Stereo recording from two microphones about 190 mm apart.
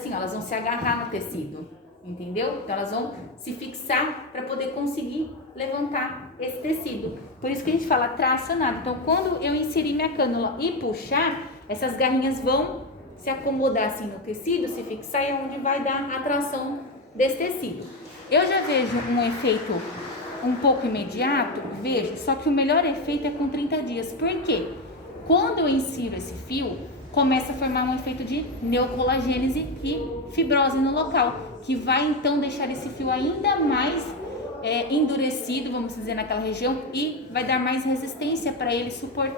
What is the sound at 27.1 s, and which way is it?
A woman's voice, 60° left (ahead or behind).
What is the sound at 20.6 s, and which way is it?
A woman's voice, 60° left (ahead or behind).